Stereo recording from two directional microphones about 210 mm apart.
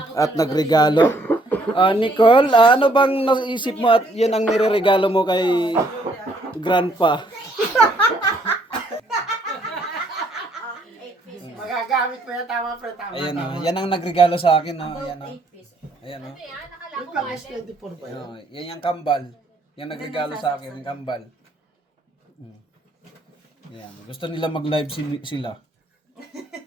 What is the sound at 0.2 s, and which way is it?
Speech, 15° left (ahead or behind).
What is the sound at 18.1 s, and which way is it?
A man's voice, 25° left (ahead or behind).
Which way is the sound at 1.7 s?
25° left (ahead or behind).